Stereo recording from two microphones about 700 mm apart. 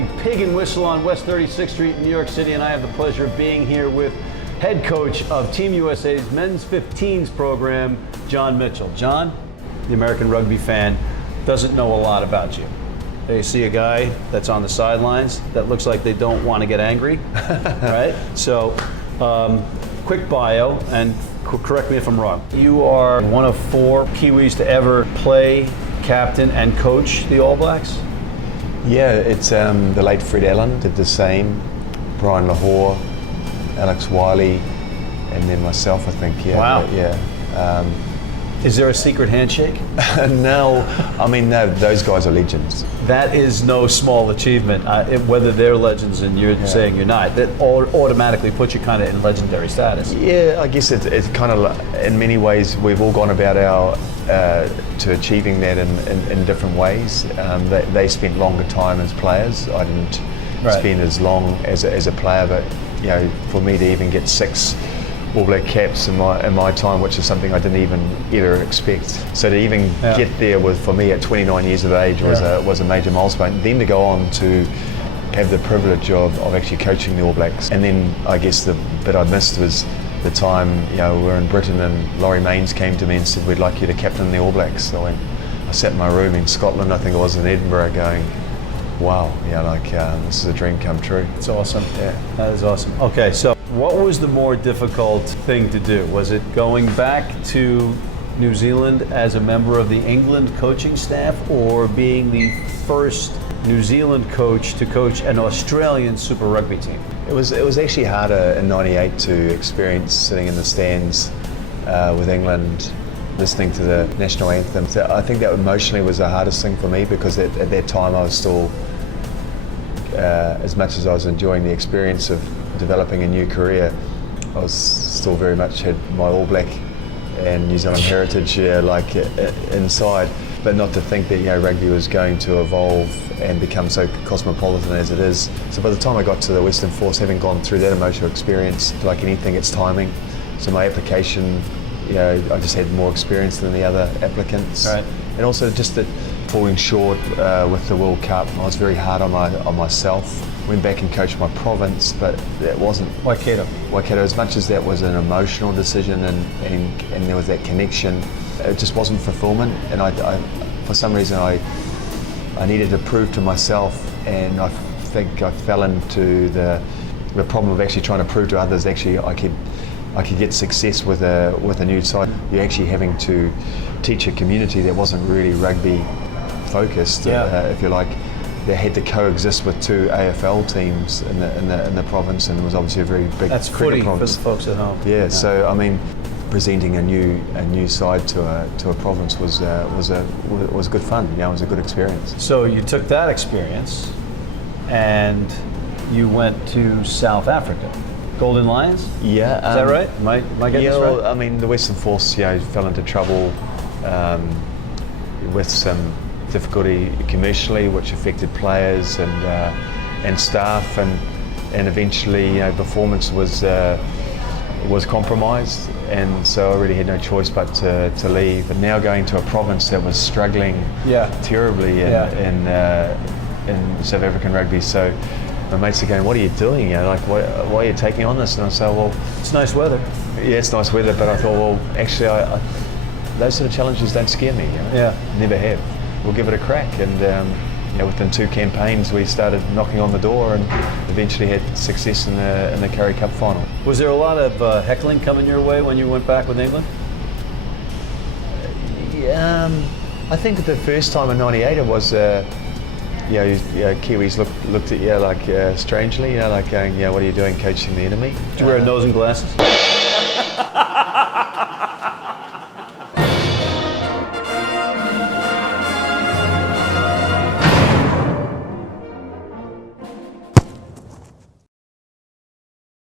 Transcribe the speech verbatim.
Pig and Whistle on West thirty-sixth Street in New York City, and I have the pleasure of being here with head coach of Team U S A's men's fifteens program, John Mitchell. John, the American rugby fan, doesn't know a lot about you. They see a guy that's on the sidelines that looks like they don't want to get angry, right? So, um, quick bio, and correct me if I'm wrong. You are one of four Kiwis to ever play, captain, and coach the All Blacks? Yeah, it's um, the late Fred Allen did the same, Brian Lahore, Alex Wiley, and then myself, I think, yeah. Wow. Yeah. Um, Is there a secret handshake? No, I mean, no, those guys are legends. That is no small achievement, uh, it, whether they're legends and you're yeah. saying you're not. That all, automatically puts you kind of in legendary status. Yeah, I guess it's, it's kind of, in many ways, we've all gone about our, uh, to achieving that in, in, in different ways. Um, they, they spent longer time as players. I didn't right. spend as long as a, as a player, but you know, for me to even get six All Black caps in my in my time, which is something I didn't even ever expect. So to even yeah. get there was, for me, at twenty-nine years of age, was yeah. a was a major milestone. Then to go on to have the privilege of, of actually coaching the All Blacks, and then I guess the bit I missed was the time you know we were in Britain and Laurie Mains came to me and said, "We'd like you to captain the All Blacks." So I went, I sat in my room in Scotland, I think it was in Edinburgh, going, wow, yeah, like uh, this is a dream come true. It's awesome. Yeah, that is awesome. Okay, so what was the more difficult thing to do? Was it going back to New Zealand as a member of the England coaching staff, or being the first New Zealand coach to coach an Australian Super Rugby team? It was it was actually harder in ninety-eight to experience sitting in the stands uh, with England, listening to the national anthem. So I think that emotionally was the hardest thing for me, because at, at that time I was still, uh, as much as I was enjoying the experience of developing a new career, I was still very much had my All Black and New Zealand heritage yeah, like uh, inside. But not to think that you know rugby was going to evolve and become so cosmopolitan as it is. So by the time I got to the Western Force, having gone through that emotional experience, like anything, it's timing. So my application, you know, I just had more experience than the other applicants, right. And also just that falling short uh, with the World Cup, I was very hard on my on myself. Went back and coached my province, but that wasn't Waikato. Waikato, as much as that was an emotional decision and and, and there was that connection, it just wasn't fulfillment. And I, I, for some reason, I I needed to prove to myself, and I think I fell into the the problem of actually trying to prove to others actually I could. I could get success with a with a new side. You're actually having to teach a community that wasn't really rugby focused, yeah. uh, if you like. They had to coexist with two A F L teams in the in the in the province, and it was obviously a very big That's cricket province. For the folks at home. Yeah, yeah. So I mean, presenting a new a new side to a to a province was uh, was a was good fun. You know, it was a good experience. So you took that experience, and you went to South Africa. Golden Lions? Yeah. Is um, that right? Am I, am I getting yeah, this right? I mean, the Western Force, you know, fell into trouble um, with some difficulty commercially, which affected players and uh, and staff, and and eventually, you know, performance was uh, was compromised, and so I really had no choice but to, to leave. And now going to a province that was struggling yeah. terribly in yeah. in, uh, in South African rugby, so. My mates are going, what are you doing? You know, like, why, why are you taking on this? And I say, well, it's nice weather. Yeah, it's nice weather, but I thought, well, actually, I, I, those sort of challenges don't scare me. You know? Yeah, never have. We'll give it a crack. And um, you know, within two campaigns, we started knocking on the door, and eventually had success in the in the Currie Cup final. Was there a lot of uh, heckling coming your way when you went back with England? Yeah, um, I think that the first time in ninety-eight it was. Uh, You know, you know, Kiwis look, looked at you like uh, strangely, you know, like going, you know, what are you doing coaching the enemy? Did you uh, wear a nose and glasses?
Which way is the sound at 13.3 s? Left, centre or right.
Right.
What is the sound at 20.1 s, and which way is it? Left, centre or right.
Speech, right.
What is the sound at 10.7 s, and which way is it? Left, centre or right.
Speech, right.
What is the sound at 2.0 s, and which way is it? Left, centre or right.
Speech, right.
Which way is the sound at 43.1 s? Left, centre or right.
Right.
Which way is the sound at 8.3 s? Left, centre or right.
Right.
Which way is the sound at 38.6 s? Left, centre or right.
Right.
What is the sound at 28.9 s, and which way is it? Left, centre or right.
Speech, left.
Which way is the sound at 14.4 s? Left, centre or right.
Right.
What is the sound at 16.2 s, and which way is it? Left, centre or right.
Speech, right.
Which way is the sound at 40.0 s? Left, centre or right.
Left.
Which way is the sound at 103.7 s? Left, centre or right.
Right.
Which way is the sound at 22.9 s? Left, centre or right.
Right.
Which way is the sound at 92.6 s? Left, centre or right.
Right.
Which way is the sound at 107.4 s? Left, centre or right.
Left.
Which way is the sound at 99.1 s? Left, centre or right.
Right.